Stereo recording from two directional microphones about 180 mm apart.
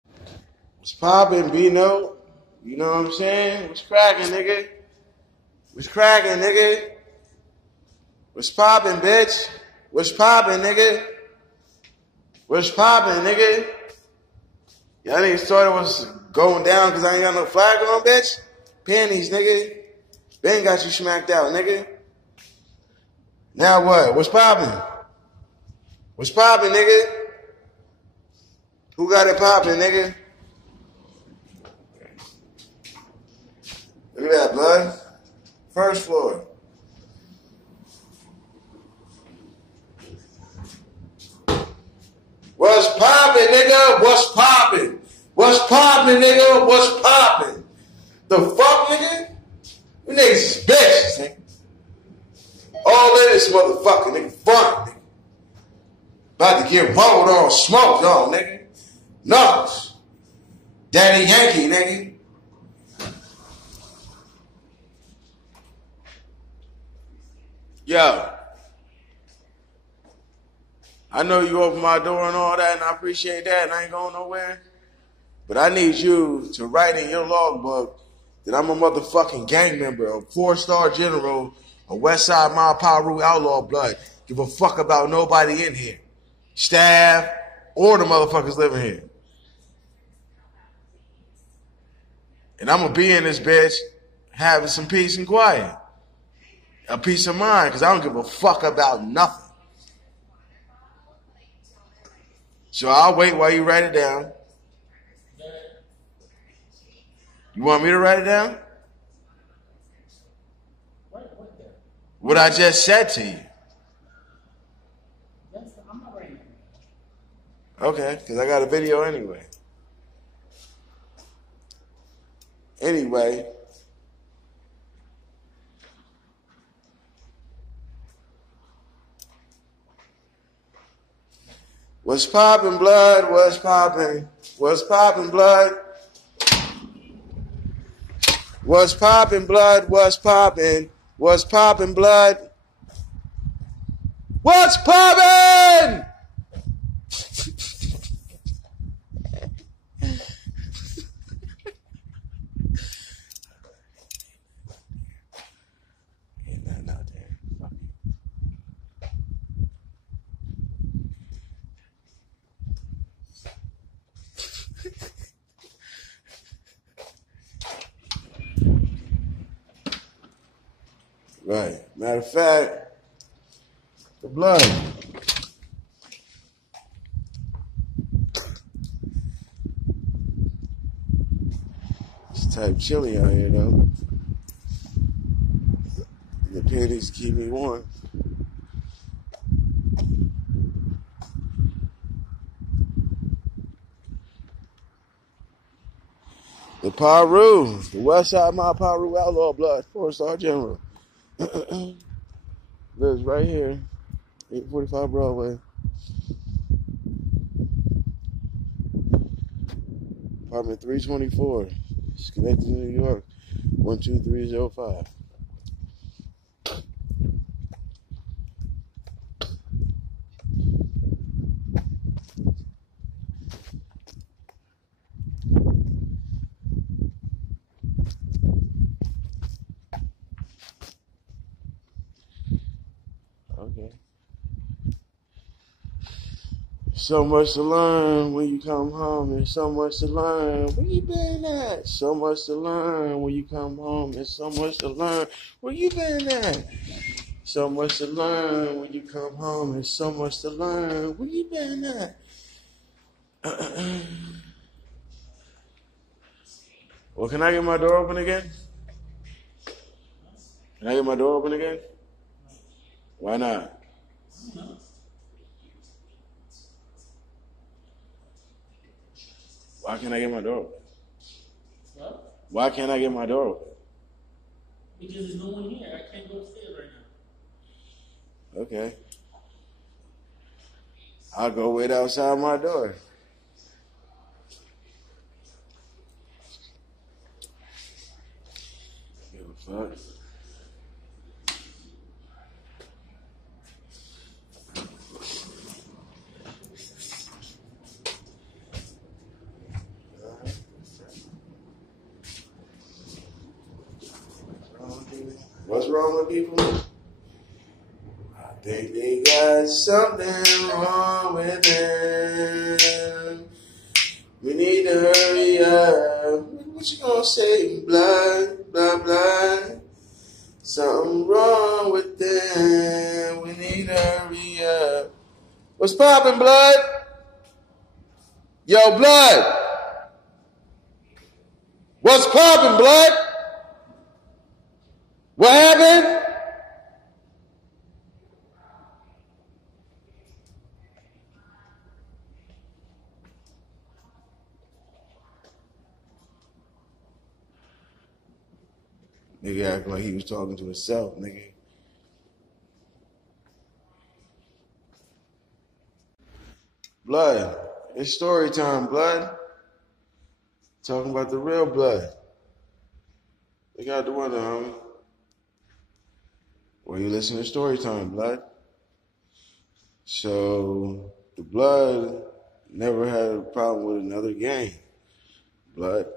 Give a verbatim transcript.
What's poppin', B-No? You know what I'm saying? What's crackin', nigga? What's crackin', nigga? What's poppin', bitch? What's poppin', nigga? What's poppin', nigga? Y'all niggas thought it was going down because I ain't got no flag on, bitch? Panties, nigga. Ben got you smacked out, nigga. Now what? What's poppin'? What's poppin', nigga? Who got it poppin', nigga? Look at that, blood. First floor. What's poppin', nigga? What's poppin'? What's poppin', nigga? What's poppin'? The fuck, nigga? You niggas is bitches, nigga. All in this motherfucker, nigga. Fun, nigga. About to get rolled on, smoked on, nigga. Nuts. Daddy Yankee, nigga. Yo. I know you opened my door and all that, and I appreciate that, and I ain't going nowhere. But I need you to write in your logbook that I'm a motherfucking gang member, a four-star general, a Westside Mob Piru outlaw blood. Give a fuck about nobody in here. Staff or the motherfuckers living here. And I'm going to be in this bitch having some peace and quiet. A peace of mind, because I don't give a fuck about nothing. So I'll wait while you write it down. You want me to write it down? What I just said to you. I'm not writing it. Okay, because I got a video anyway. Anyway. What's poppin', blood? What's poppin'? What's poppin', blood? What's poppin', blood? What's poppin'? What's poppin', blood? What's poppin'? Ain't nothing out there. Fuck it. Right. Matter of fact, the blood. It's type chilly out here, though. And the panties keep me warm. The Paru, the West Side Mob Paru Outlaw Blood, four-star general. Lives right here, eight forty-five Broadway. Apartment three twenty-four, Schenectady, New York, one two three zero five. Okay. So much to learn when you come home. There's so much to learn. Where you been at? So much to learn when you come home. There's so much to learn. Where you been at? So much to learn when you come home. There's so much to learn. Where you been at? Uh-uh. Well, can I get my door open again? Can I get my door open again? Why not? Why can't I get my door open? What? Why can't I get my door open? Because there's no one here. I can't go upstairs right now. Okay. I'll go wait outside my door. Give a fuck. What's wrong with people? I think they got something wrong with them. We need to hurry up. What you gonna say? Blood, blood, blood. Something wrong with them. We need to hurry up. What's poppin', blood? Yo, blood. What's poppin', blood? What happened? Nigga acting like he was talking to himself, nigga. Blood. It's story time, blood. Talking about the real blood. They got the window, homie. Well, you listen to story time, blood. So the blood never had a problem with another gang, blood.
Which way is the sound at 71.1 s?
25° right (ahead or behind).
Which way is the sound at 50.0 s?
25° right (ahead or behind).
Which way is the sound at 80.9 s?
25° right (ahead or behind).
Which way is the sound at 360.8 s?
20° right (ahead or behind).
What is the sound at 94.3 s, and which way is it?
A man's voice, 25° right (ahead or behind).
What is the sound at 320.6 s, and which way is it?
Speech, 20° right (ahead or behind).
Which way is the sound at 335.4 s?
25° right (ahead or behind).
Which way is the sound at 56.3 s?
25° right (ahead or behind).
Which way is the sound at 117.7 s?
25° right (ahead or behind).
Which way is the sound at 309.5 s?
25° right (ahead or behind).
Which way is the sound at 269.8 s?
30° right (ahead or behind).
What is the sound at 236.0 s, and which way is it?
A man's voice, 30° right (ahead or behind).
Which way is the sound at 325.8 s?
20° right (ahead or behind).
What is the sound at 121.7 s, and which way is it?
Clicking, 30° right (ahead or behind).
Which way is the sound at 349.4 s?
25° right (ahead or behind).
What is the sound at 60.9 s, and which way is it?
Speech, 25° right (ahead or behind).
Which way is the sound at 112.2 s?
25° right (ahead or behind).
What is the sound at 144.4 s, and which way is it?
A man's voice, 25° right (ahead or behind).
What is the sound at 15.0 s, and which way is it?
A man's voice, 20° right (ahead or behind).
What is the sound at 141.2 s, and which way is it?
A man's voice, 25° right (ahead or behind).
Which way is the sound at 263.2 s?
30° right (ahead or behind).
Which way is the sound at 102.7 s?
30° right (ahead or behind).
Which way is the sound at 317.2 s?
20° right (ahead or behind).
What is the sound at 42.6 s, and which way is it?
A man's voice, 25° right (ahead or behind).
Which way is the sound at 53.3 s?
25° right (ahead or behind).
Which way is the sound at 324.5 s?
40° right (ahead or behind).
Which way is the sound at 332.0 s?
25° right (ahead or behind).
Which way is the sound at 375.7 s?
25° right (ahead or behind).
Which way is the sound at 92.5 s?
25° right (ahead or behind).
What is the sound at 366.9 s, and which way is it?
A man's voice, 25° right (ahead or behind).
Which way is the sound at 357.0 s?
20° right (ahead or behind).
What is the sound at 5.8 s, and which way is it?
A man's voice, 15° right (ahead or behind).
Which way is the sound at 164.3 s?
30° right (ahead or behind).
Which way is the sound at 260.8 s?
30° right (ahead or behind).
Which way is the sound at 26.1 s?
20° right (ahead or behind).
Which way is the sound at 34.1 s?
25° right (ahead or behind).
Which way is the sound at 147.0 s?
25° right (ahead or behind).